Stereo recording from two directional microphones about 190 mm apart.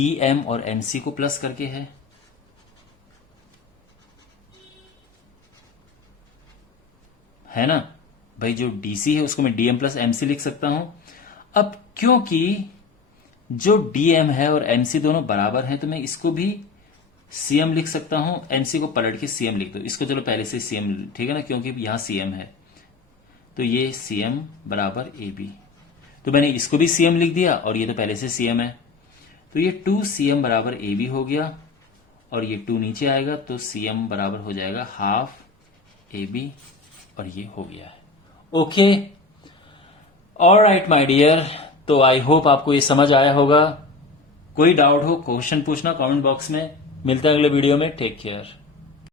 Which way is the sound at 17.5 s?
50° left (ahead or behind).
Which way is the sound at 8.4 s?
45° left (ahead or behind).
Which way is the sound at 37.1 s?
45° left (ahead or behind).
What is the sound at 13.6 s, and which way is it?
Speech, 45° left (ahead or behind).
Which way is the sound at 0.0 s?
35° left (ahead or behind).